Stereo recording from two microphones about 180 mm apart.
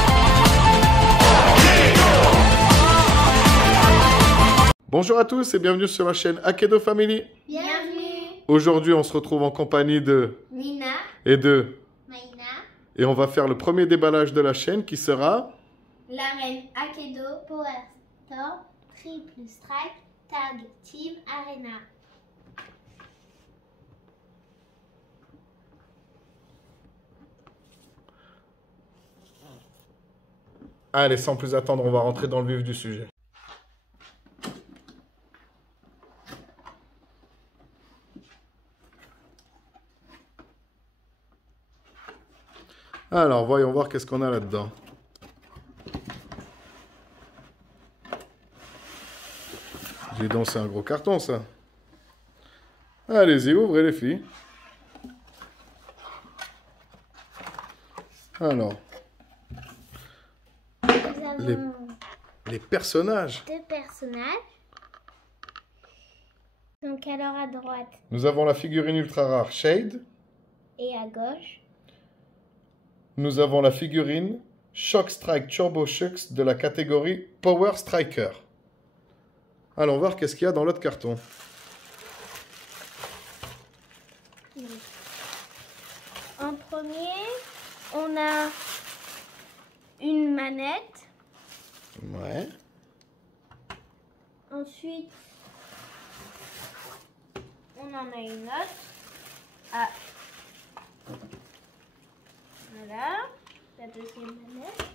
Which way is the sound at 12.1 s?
20° right (ahead or behind).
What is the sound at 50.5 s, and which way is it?
Speech, centre (ahead or behind).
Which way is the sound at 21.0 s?
35° right (ahead or behind).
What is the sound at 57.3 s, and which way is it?
Typing, 20° right (ahead or behind).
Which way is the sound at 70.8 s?
50° right (ahead or behind).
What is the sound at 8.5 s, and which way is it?
A man's voice, 5° right (ahead or behind).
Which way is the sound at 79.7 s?
Centre (ahead or behind).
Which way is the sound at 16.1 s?
10° left (ahead or behind).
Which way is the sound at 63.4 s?
65° right (ahead or behind).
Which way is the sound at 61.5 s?
Centre (ahead or behind).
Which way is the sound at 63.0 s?
Centre (ahead or behind).